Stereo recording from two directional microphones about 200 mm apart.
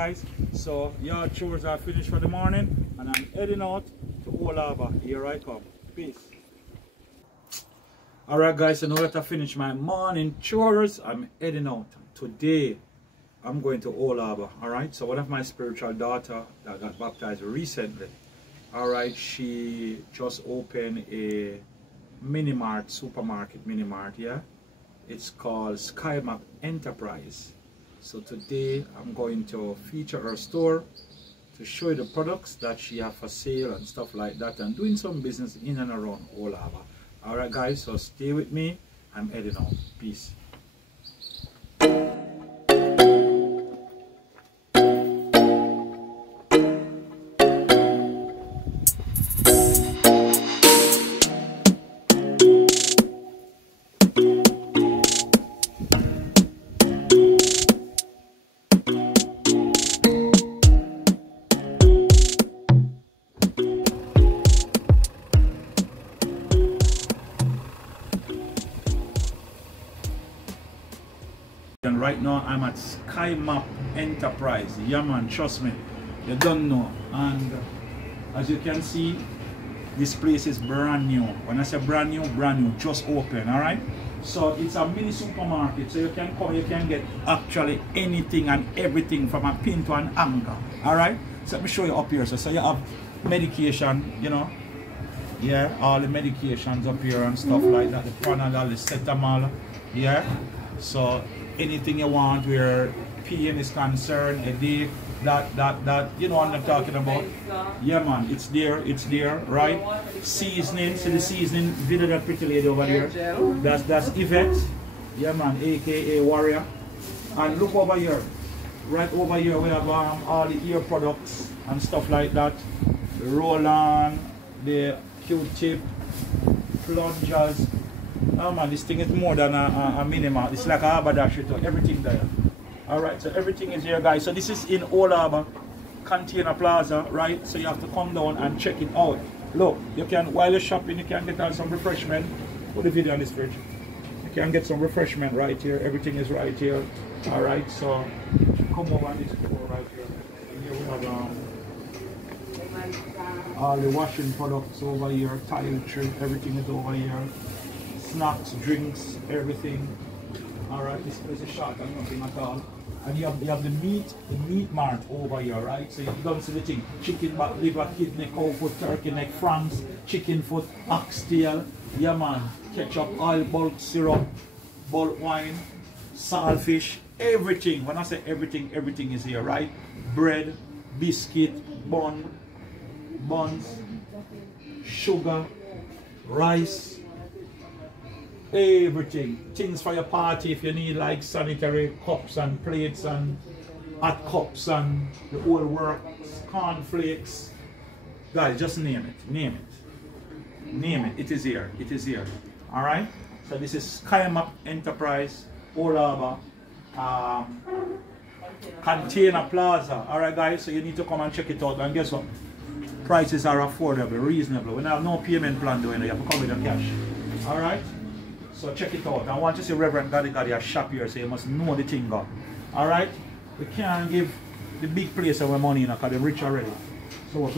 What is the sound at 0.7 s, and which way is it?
Speech, 25° left (ahead or behind).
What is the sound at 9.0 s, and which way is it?
Speech, 15° left (ahead or behind).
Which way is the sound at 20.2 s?
20° left (ahead or behind).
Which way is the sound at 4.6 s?
10° left (ahead or behind).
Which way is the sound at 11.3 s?
15° left (ahead or behind).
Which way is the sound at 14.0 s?
15° left (ahead or behind).